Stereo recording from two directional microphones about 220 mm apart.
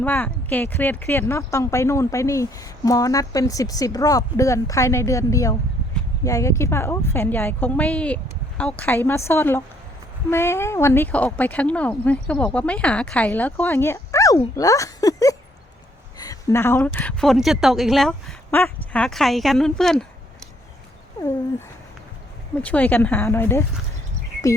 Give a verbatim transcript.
ว่าแกเครียดเครียดเนาะต้องไปนู่นไปนี่หมอนัดเป็นสิบสิบรอบเดือนภายในเดือนเดียวยายก็คิดว่าโอ้แฟนยายคงไม่เอาไข่มาซ่อนหรอกแม้วันนี้เขาออกไปข้างนอกเขาบอกว่าไม่หาไข่แล้วเขาว่าอย่างเงี้ยอ้าวแล้ว หนาวฝนจะตกอีกแล้วมาหาไข่กันเพื่อนๆเออมาช่วยกันหาหน่อยเด้อ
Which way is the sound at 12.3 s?
5° left (ahead or behind).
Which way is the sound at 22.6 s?
5° left (ahead or behind).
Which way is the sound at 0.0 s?
10° left (ahead or behind).